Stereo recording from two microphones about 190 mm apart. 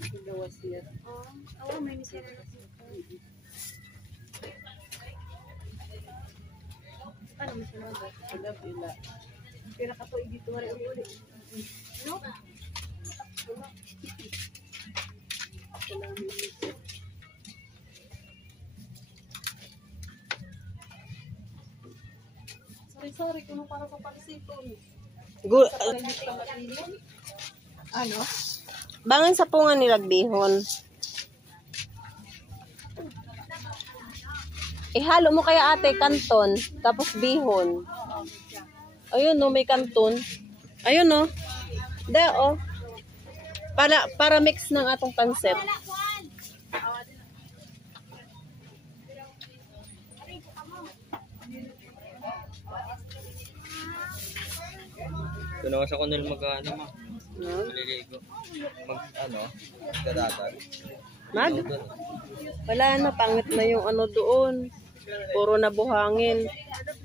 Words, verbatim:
Gawasir. Oh, oo, may misera na dito. Ano misera ba? Agad ila. Pero katoy dito wala uli. No? Wala. Salamat. Sorry, sorry, kuno para sa palisiton. Good. Ano? Bangan sa pungan nilagbihon. Ihalo mo kaya ate kanton, tapos bihon. Ayun no, may kanton. Ayun no. De oh. Para para mix ng atong pancit. Kuno sa kunil mag-ano ma. No? Maliligo. Mag ano, dadatal. Mag? Wala na, pangit na yung ano doon. Puro na buhangin.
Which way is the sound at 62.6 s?
15° right (ahead or behind).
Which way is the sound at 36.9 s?
30° left (ahead or behind).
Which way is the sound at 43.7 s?
Centre (ahead or behind).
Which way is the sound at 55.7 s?
60° right (ahead or behind).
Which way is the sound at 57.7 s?
65° right (ahead or behind).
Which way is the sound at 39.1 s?
10° left (ahead or behind).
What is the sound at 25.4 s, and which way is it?
A woman's voice, centre (ahead or behind).